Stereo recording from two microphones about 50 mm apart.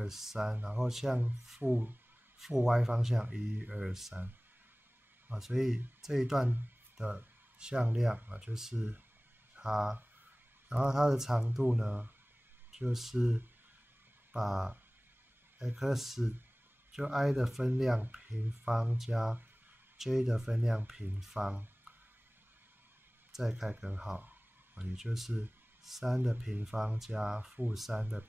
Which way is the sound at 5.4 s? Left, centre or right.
Centre.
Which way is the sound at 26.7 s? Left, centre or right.
Centre.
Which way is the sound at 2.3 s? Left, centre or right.
Centre.